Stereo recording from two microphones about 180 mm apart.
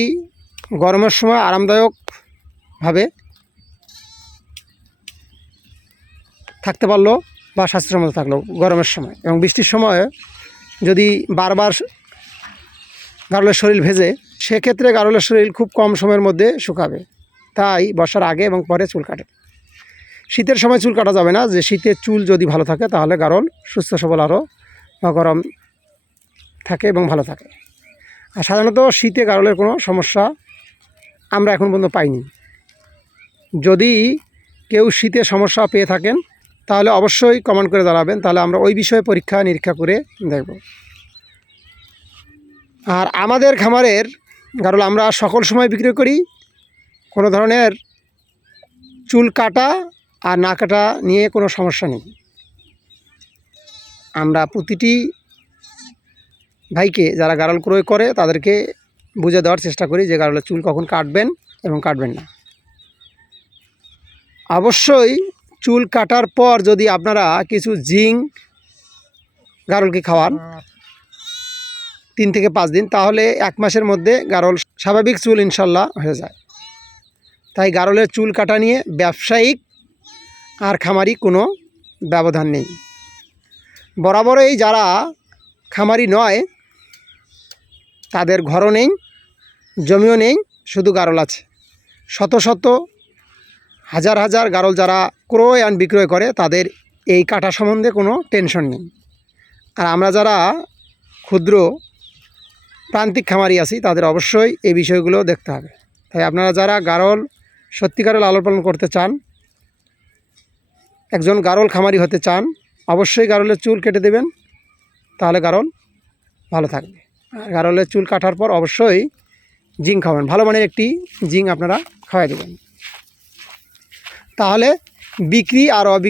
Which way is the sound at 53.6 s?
5° left (ahead or behind).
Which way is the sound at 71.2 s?
40° right (ahead or behind).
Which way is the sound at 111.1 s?
5° left (ahead or behind).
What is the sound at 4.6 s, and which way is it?
Music, 40° left (ahead or behind).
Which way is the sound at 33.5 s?
10° left (ahead or behind).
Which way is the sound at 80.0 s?
60° right (ahead or behind).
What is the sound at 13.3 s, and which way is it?
Speech, 5° left (ahead or behind).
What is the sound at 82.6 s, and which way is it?
Bleat, 60° right (ahead or behind).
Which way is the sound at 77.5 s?
Centre (ahead or behind).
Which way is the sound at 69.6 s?
5° left (ahead or behind).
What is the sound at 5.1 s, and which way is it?
Tick, 40° left (ahead or behind).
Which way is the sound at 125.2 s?
5° left (ahead or behind).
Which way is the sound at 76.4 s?
60° right (ahead or behind).